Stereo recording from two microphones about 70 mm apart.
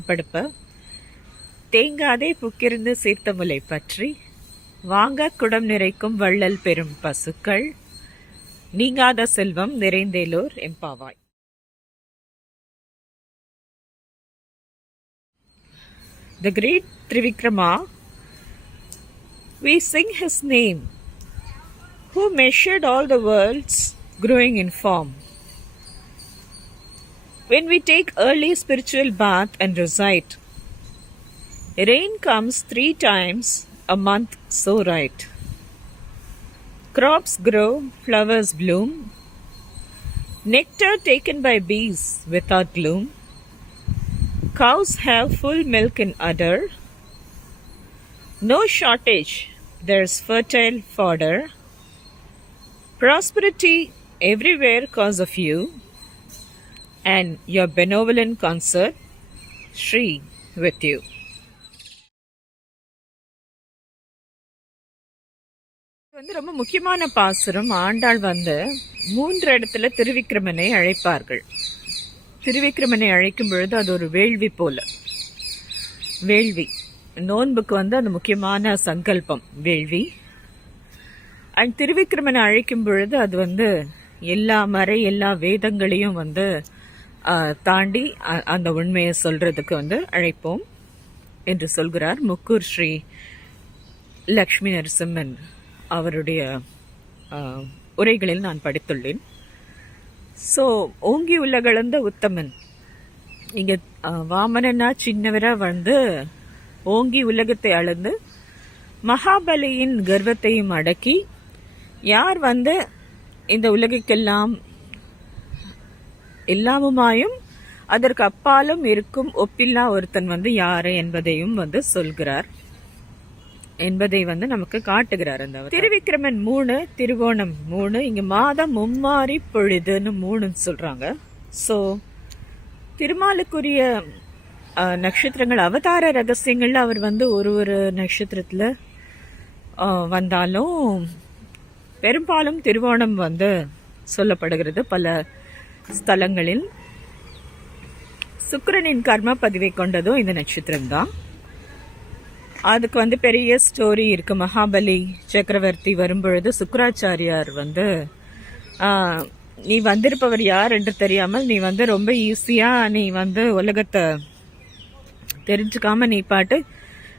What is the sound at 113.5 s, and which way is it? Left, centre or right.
Speech, left.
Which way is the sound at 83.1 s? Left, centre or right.
Left.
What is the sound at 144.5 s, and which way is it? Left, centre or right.
Speech, centre.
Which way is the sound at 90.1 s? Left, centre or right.
Centre.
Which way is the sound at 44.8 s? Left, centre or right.
Centre.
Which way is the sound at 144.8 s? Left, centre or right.
Left.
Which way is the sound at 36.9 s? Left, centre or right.
Centre.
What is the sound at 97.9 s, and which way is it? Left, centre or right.
Speech, centre.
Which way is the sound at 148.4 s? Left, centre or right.
Left.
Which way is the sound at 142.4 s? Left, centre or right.
Left.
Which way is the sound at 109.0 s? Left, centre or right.
Left.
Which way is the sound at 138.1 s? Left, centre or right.
Left.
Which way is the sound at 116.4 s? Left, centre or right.
Left.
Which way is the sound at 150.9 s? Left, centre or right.
Left.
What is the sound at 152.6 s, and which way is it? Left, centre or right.
Speech, left.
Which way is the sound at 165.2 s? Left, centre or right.
Left.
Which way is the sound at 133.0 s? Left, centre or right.
Left.